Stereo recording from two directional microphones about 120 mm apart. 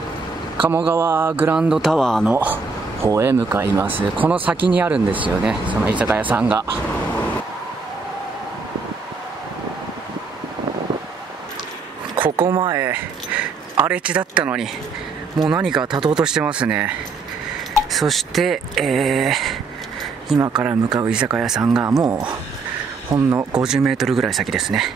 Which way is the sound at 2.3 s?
20° right (ahead or behind).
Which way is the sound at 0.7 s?
20° right (ahead or behind).